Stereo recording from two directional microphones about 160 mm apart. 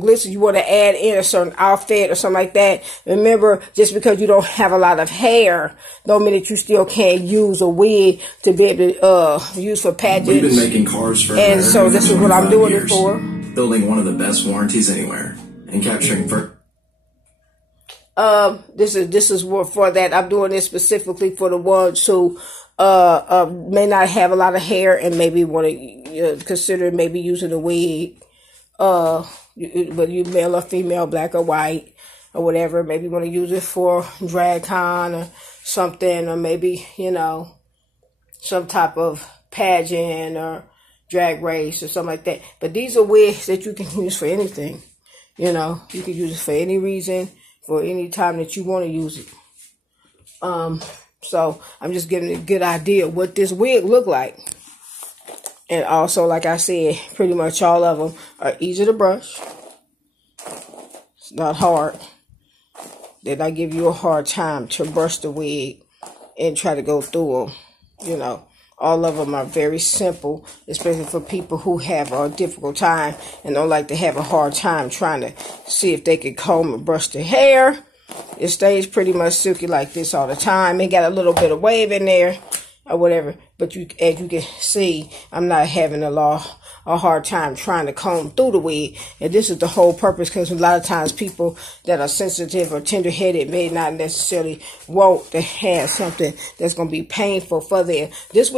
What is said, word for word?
listen, you want to add in a certain outfit or something like that. Remember, just because you don't have a lot of hair, don't mean that you still can't use a wig to be able to uh, use for pageants. We've been making cars for and so this is what I'm doing years, it for. Building one of the best warranties anywhere and capturing for. Um, this is this is what for that. I'm doing this specifically for the ones who uh, uh may not have a lot of hair and maybe want to uh, consider maybe using a wig. Uh, whether you male or female, black or white, or whatever. Maybe you want to use it for drag con or something, or maybe, you know, some type of pageant or drag race or something like that. But these are wigs that you can use for anything. You know, you can use it for any reason, for any time that you want to use it. Um, so I'm just giving a good idea of what this wig look like. And also, like I said, pretty much all of them are easy to brush. It's not hard. They not give you a hard time to brush the wig and try to go through them. You know, all of them are very simple, especially for people who have a difficult time and don't like to have a hard time trying to see if they can comb and brush their hair. It stays pretty much silky like this all the time. It got a little bit of wave in there or whatever, but you, as you can see, I'm not having a law a hard time trying to comb through the wig. And this is the whole purpose, because a lot of times people that are sensitive or tender-headed may not necessarily want to have something that's going to be painful for them. This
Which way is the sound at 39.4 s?
10° left (ahead or behind).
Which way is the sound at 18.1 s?
Centre (ahead or behind).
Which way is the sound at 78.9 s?
5° left (ahead or behind).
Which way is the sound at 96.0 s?
20° right (ahead or behind).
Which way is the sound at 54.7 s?
45° left (ahead or behind).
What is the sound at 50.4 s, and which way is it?
Speech, 10° left (ahead or behind).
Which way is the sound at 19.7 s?
Centre (ahead or behind).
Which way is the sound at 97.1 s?
Centre (ahead or behind).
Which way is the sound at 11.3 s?
Centre (ahead or behind).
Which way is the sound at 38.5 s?
5° left (ahead or behind).